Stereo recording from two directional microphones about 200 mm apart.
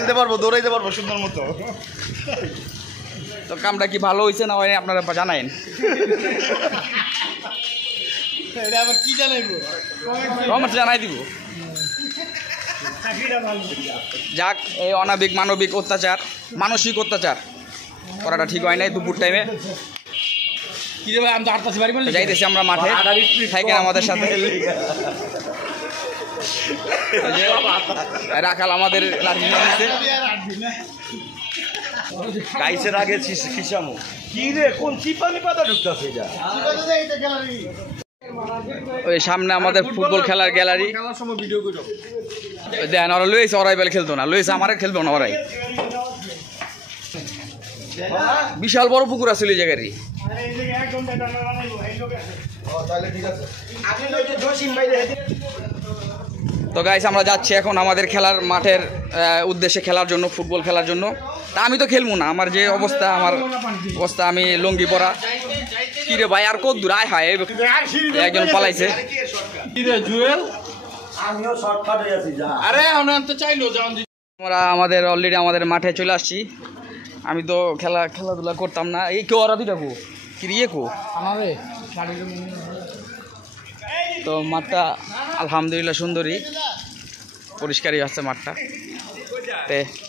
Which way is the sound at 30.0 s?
60° right (ahead or behind).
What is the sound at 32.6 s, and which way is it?
A man's voice, 5° right (ahead or behind).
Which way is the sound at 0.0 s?
20° right (ahead or behind).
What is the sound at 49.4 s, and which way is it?
A man's voice, 10° right (ahead or behind).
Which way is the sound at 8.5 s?
30° right (ahead or behind).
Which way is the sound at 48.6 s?
15° right (ahead or behind).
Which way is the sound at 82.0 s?
35° left (ahead or behind).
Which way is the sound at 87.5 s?
5° right (ahead or behind).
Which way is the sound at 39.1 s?
5° right (ahead or behind).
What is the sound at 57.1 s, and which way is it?
A man's voice, 20° right (ahead or behind).